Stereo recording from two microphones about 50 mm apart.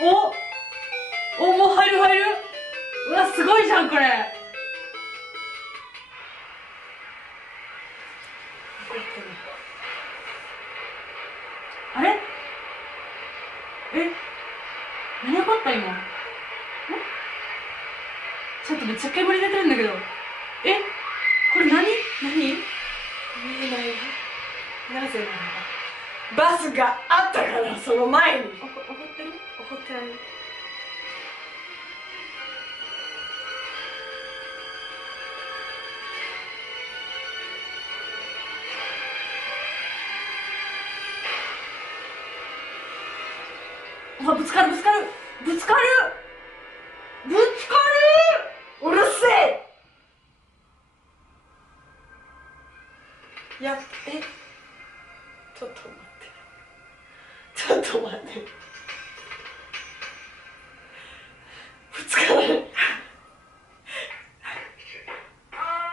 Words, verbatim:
おお、もう入る入る。うわ、すごいじゃんこれ。あれえ、何起こった今。え、ちょっとめっちゃ煙出てるんだけど。え、これ何何見えない。なぜならバスがあったから、その前に。怒ってる？怒ってない。あ、ぶつかるぶつかるぶつかるぶつかる。うるせえ。やっえちょっと待ってちょっと待ってぶつかる。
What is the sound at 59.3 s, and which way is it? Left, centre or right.
Train, left.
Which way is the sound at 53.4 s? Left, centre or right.
Centre.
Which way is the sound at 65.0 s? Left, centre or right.
Centre.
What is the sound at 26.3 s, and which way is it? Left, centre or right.
A woman's voice, centre.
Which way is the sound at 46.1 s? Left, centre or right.
Centre.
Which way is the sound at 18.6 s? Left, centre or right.
Left.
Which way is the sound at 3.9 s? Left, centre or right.
Centre.